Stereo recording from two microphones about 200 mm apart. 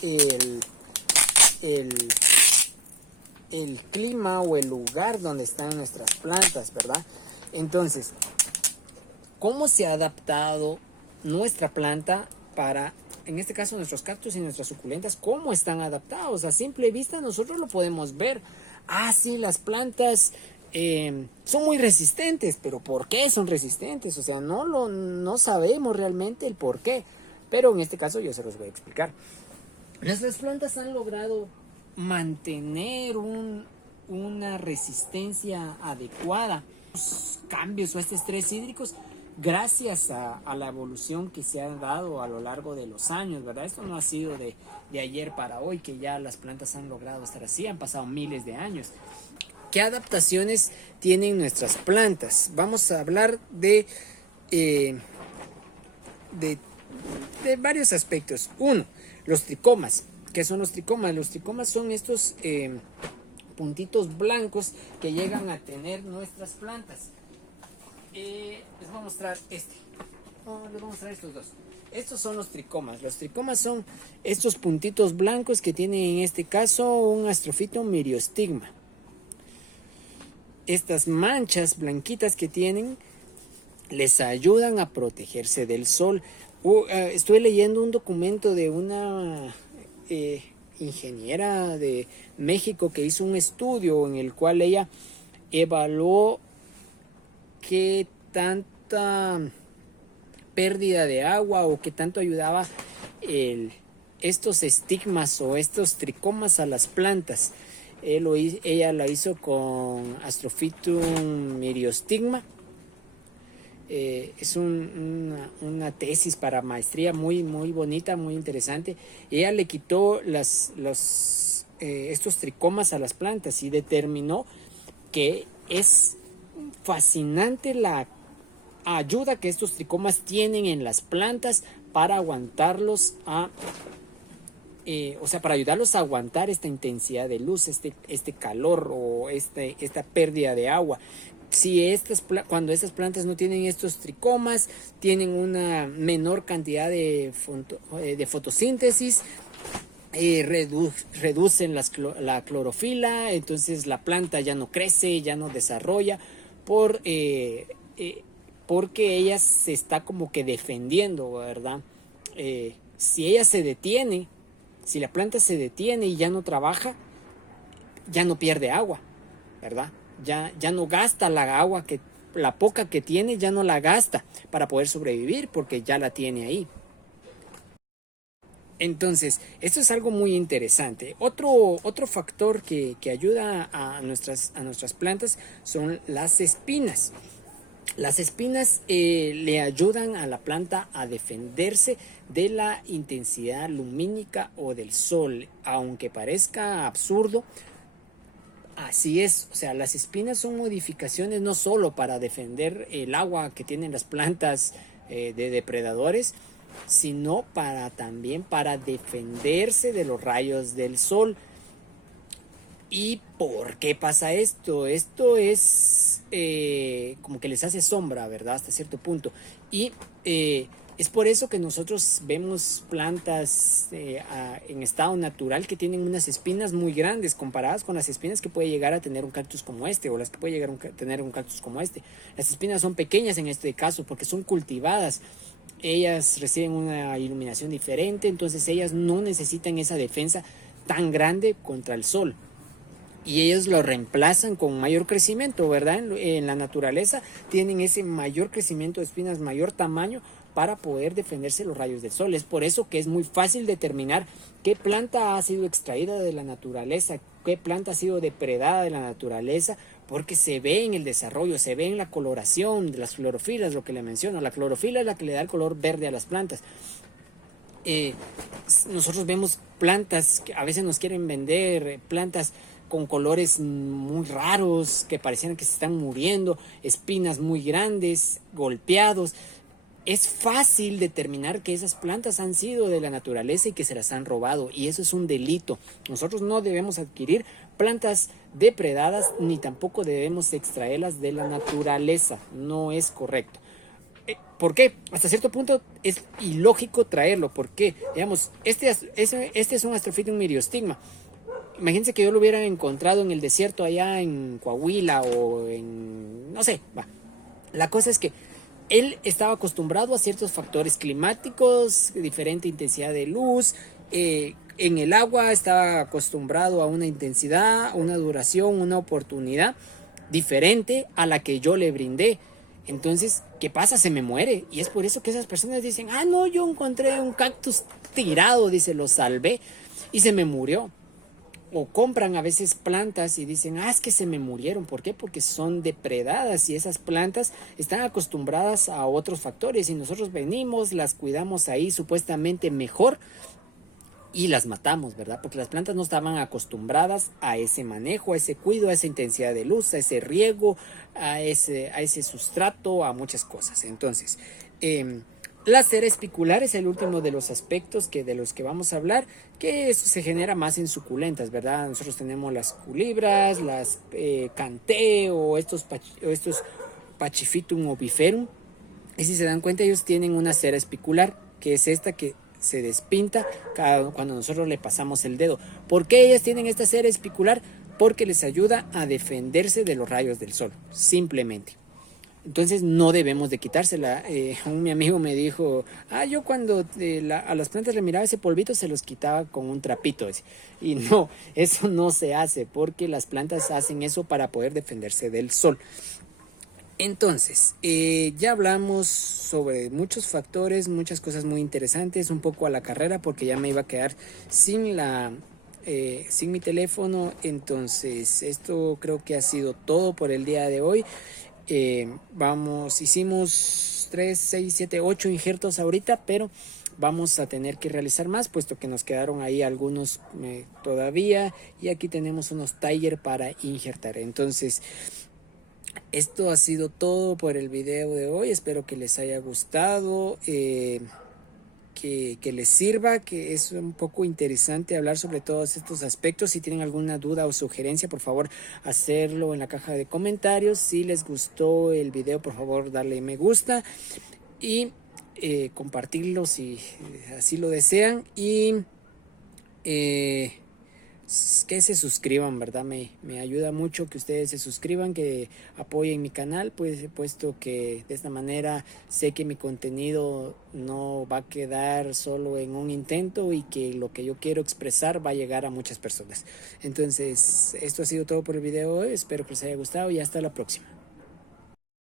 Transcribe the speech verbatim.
el, el, el clima o el lugar donde están nuestras plantas, ¿verdad? Entonces, ¿cómo se ha adaptado nuestra planta para, en este caso, nuestros cactus y nuestras suculentas? ¿Cómo están adaptados? A simple vista nosotros lo podemos ver. Ah, sí, las plantas eh, son muy resistentes, pero ¿por qué son resistentes? O sea, no, lo, no sabemos realmente el por qué, pero en este caso yo se los voy a explicar. Nuestras plantas han logrado mantener un, una resistencia adecuada a los cambios o a este estrés hídricos gracias a, a la evolución que se ha dado a lo largo de los años, ¿verdad? Esto no ha sido de, de ayer para hoy, que ya las plantas han logrado estar así, han pasado miles de años. ¿Qué adaptaciones tienen nuestras plantas? Vamos a hablar de, eh, de, de varios aspectos. Uno, los tricomas. ¿Qué son los tricomas? Los tricomas son estos eh, puntitos blancos que llegan a tener nuestras plantas. Eh, les voy a mostrar este. Oh, les voy a mostrar estos dos. Estos son los tricomas. Los tricomas son estos puntitos blancos que tienen en este caso un astrofito miriostigma. Estas manchas blanquitas que tienen les ayudan a protegerse del sol. Uh, uh, estoy leyendo un documento de una eh, ingeniera de México que hizo un estudio en el cual ella evaluó qué tanta pérdida de agua o qué tanto ayudaba el, estos estigmas o estos tricomas a las plantas. Él lo, ella la hizo con Astrophytum miriostigma. Eh, es un, una, una tesis para maestría muy, muy bonita, muy interesante. Ella le quitó las, los, eh, estos tricomas a las plantas y determinó que es fascinante la ayuda que estos tricomas tienen en las plantas para aguantarlos a eh, o sea para ayudarlos a aguantar esta intensidad de luz, este, este calor o este, esta pérdida de agua. Si estas, cuando estas plantas no tienen estos tricomas, tienen una menor cantidad de, foto, de fotosíntesis, eh, redu, reducen las, la clorofila, entonces la planta ya no crece, ya no desarrolla, por, eh, eh, porque ella se está como que defendiendo, ¿verdad? Eh, si ella se detiene, si la planta se detiene y ya no trabaja, ya no pierde agua, ¿verdad? Ya, ya no gasta la agua, que la poca que tiene ya no la gasta para poder sobrevivir porque ya la tiene ahí. Entonces, esto es algo muy interesante. Otro, otro factor que, que ayuda a nuestras, a nuestras plantas son las espinas. Las espinas eh, le ayudan a la planta a defenderse de la intensidad lumínica o del sol. Aunque parezca absurdo, así es. O sea, las espinas son modificaciones no solo para defender el agua que tienen las plantas eh, de depredadores, sino para también para defenderse de los rayos del sol. ¿Y por qué pasa esto? Esto es eh, como que les hace sombra, ¿verdad? Hasta cierto punto. Y eh, es por eso que nosotros vemos plantas eh, a, en estado natural que tienen unas espinas muy grandes comparadas con las espinas que puede llegar a tener un cactus como este o las que puede llegar a tener un cactus como este. Las espinas son pequeñas en este caso porque son cultivadas. Ellas reciben una iluminación diferente, entonces ellas no necesitan esa defensa tan grande contra el sol. y ellos lo reemplazan con mayor crecimiento, ¿verdad? En, en la naturaleza tienen ese mayor crecimiento de espinas, mayor tamaño para poder defenderse los rayos del sol. Es por eso que es muy fácil determinar qué planta ha sido extraída de la naturaleza, qué planta ha sido depredada de la naturaleza, porque se ve en el desarrollo, se ve en la coloración de las clorofilas, lo que le menciono. La clorofila es la que le da el color verde a las plantas. Eh, nosotros vemos plantas que a veces nos quieren vender, plantas con colores muy raros, que parecieran que se están muriendo, espinas muy grandes, golpeados. Es fácil determinar que esas plantas han sido de la naturaleza y que se las han robado, y eso es un delito. Nosotros no debemos adquirir plantas depredadas ni tampoco debemos extraerlas de la naturaleza. No es correcto. ¿Por qué? Hasta cierto punto es ilógico traerlo. ¿Por qué? Digamos, este, este, este es un Astrophytum myriostigma. Imagínense que yo lo hubiera encontrado en el desierto allá en Coahuila o en... no sé, va. La cosa es que él estaba acostumbrado a ciertos factores climáticos, diferente intensidad de luz, eh, en el agua estaba acostumbrado a una intensidad, una duración, una oportunidad diferente a la que yo le brindé. Entonces, ¿qué pasa? Se me muere. Y es por eso que esas personas dicen, ah, no, yo encontré un cactus tirado, dice, lo salvé y se me murió. O compran a veces plantas y dicen, ah, es que se me murieron. ¿Por qué? Porque son depredadas y esas plantas están acostumbradas a otros factores y nosotros venimos, las cuidamos ahí supuestamente mejor y las matamos, ¿verdad? Porque las plantas no estaban acostumbradas a ese manejo, a ese cuidado, a esa intensidad de luz, a ese riego, a ese, a ese sustrato, a muchas cosas. Entonces, eh, la cera espicular es el último de los aspectos que de los que vamos a hablar, que eso se genera más en suculentas, ¿verdad? Nosotros tenemos las culibras, las eh, canteo, o estos, o estos Pachyphytum oviferum, y si se dan cuenta ellos tienen una cera espicular, que es esta que se despinta cada, cuando nosotros le pasamos el dedo. ¿Por qué ellas tienen esta cera espicular? Porque les ayuda a defenderse de los rayos del sol, simplemente. Entonces no debemos de quitársela. Eh, un mi amigo me dijo, ah, yo cuando eh, la, a las plantas le miraba ese polvito se los quitaba con un trapito. Y no, eso no se hace porque las plantas hacen eso para poder defenderse del sol. Entonces, eh, ya hablamos sobre muchos factores, muchas cosas muy interesantes, un poco a la carrera porque ya me iba a quedar sin la... Eh, sin mi teléfono. Entonces esto creo que ha sido todo por el día de hoy. Eh, vamos, hicimos tres, seis, siete, ocho injertos ahorita, pero vamos a tener que realizar más puesto que nos quedaron ahí algunos eh, todavía, y aquí tenemos unos Tiger para injertar. Entonces esto ha sido todo por el video de hoy. Espero que les haya gustado, eh, Que, que les sirva, que es un poco interesante hablar sobre todos estos aspectos. Si tienen alguna duda o sugerencia, por favor hacerlo en la caja de comentarios. Si les gustó el video, por favor darle me gusta y eh, compartirlo si así lo desean, y eh, que se suscriban, ¿verdad? Me, me ayuda mucho que ustedes se suscriban, que apoyen mi canal, pues puesto que de esta manera sé que mi contenido no va a quedar solo en un intento y que lo que yo quiero expresar va a llegar a muchas personas. Entonces, esto ha sido todo por el video de hoy. Espero que les haya gustado y hasta la próxima.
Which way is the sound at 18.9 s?
10° right (ahead or behind).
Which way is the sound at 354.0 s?
45° right (ahead or behind).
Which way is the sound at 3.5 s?
20° right (ahead or behind).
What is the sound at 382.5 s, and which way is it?
Speech, 30° right (ahead or behind).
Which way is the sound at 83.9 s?
40° right (ahead or behind).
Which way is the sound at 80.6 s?
40° right (ahead or behind).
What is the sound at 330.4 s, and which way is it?
A woman's voice, 35° right (ahead or behind).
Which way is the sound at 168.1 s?
35° right (ahead or behind).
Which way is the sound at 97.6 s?
40° right (ahead or behind).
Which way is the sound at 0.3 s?
5° right (ahead or behind).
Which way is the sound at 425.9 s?
50° right (ahead or behind).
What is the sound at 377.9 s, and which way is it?
Speech, 45° right (ahead or behind).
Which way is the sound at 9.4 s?
25° right (ahead or behind).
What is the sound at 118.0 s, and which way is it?
A woman's voice, 40° right (ahead or behind).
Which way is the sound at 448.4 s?
45° right (ahead or behind).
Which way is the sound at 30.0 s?
50° right (ahead or behind).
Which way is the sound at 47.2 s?
40° right (ahead or behind).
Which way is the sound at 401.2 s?
50° right (ahead or behind).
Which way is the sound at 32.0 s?
45° right (ahead or behind).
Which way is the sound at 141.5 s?
40° right (ahead or behind).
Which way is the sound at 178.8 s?
45° right (ahead or behind).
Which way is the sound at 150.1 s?
45° right (ahead or behind).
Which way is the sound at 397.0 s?
50° right (ahead or behind).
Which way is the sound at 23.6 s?
25° right (ahead or behind).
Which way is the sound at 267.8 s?
35° right (ahead or behind).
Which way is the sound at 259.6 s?
35° right (ahead or behind).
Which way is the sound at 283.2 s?
40° right (ahead or behind).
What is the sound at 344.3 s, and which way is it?
A woman's voice, 40° right (ahead or behind).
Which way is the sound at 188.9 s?
40° right (ahead or behind).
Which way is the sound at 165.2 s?
30° right (ahead or behind).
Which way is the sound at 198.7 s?
45° right (ahead or behind).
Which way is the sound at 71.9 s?
25° right (ahead or behind).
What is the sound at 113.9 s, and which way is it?
Speech, 40° right (ahead or behind).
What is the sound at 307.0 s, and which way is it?
A woman's voice, 40° right (ahead or behind).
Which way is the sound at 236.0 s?
35° right (ahead or behind).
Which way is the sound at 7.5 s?
15° right (ahead or behind).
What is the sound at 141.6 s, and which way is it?
Speech, 40° right (ahead or behind).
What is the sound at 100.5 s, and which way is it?
Speech, 45° right (ahead or behind).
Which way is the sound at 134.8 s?
30° right (ahead or behind).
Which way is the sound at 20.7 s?
40° right (ahead or behind).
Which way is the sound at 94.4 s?
35° right (ahead or behind).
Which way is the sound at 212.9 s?
35° right (ahead or behind).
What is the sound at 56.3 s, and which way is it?
Speech, 50° right (ahead or behind).